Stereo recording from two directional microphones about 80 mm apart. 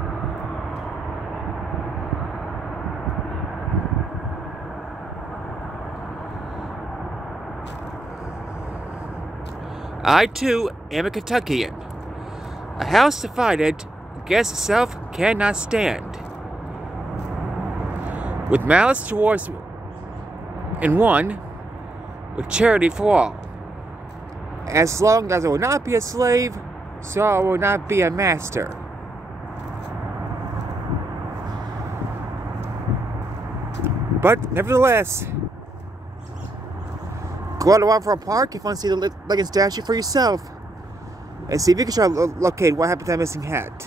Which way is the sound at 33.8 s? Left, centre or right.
Right.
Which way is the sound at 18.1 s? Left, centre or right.
Centre.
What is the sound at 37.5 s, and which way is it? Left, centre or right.
Speech, right.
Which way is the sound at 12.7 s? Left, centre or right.
Centre.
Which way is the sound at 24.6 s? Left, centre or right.
Right.